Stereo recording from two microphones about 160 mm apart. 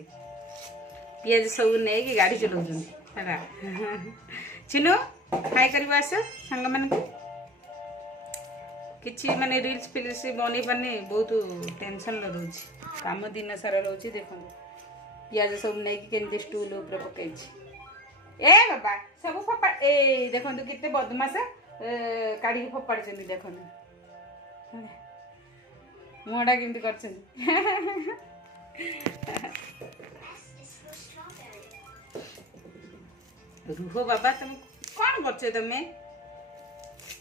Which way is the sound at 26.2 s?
25° left (ahead or behind).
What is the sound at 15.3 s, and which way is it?
A woman's voice, 25° left (ahead or behind).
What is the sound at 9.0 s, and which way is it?
A woman's voice, 15° left (ahead or behind).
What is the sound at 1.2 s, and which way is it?
A woman's voice, 15° left (ahead or behind).